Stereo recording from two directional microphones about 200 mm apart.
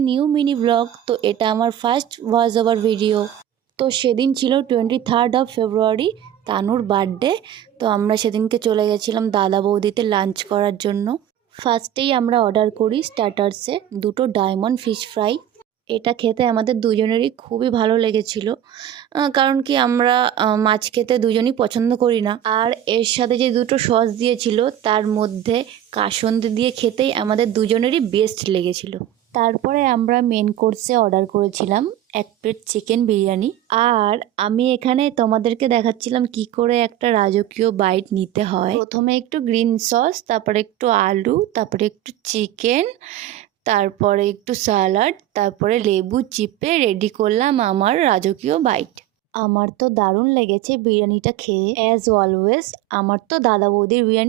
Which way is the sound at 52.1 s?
55° right (ahead or behind).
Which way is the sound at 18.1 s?
20° right (ahead or behind).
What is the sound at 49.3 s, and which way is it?
Speech, 45° right (ahead or behind).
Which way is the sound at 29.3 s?
40° right (ahead or behind).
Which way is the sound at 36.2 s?
25° right (ahead or behind).